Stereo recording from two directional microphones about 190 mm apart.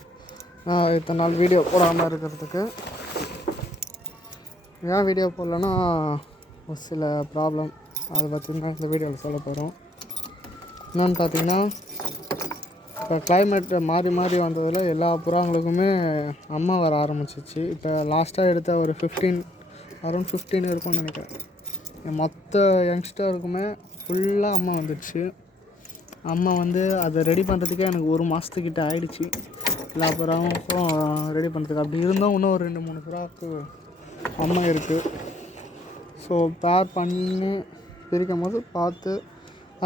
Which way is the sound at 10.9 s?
30° left (ahead or behind).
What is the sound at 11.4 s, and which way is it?
Speech, 40° left (ahead or behind).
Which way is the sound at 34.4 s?
40° left (ahead or behind).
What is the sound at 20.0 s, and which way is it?
Speech, 35° left (ahead or behind).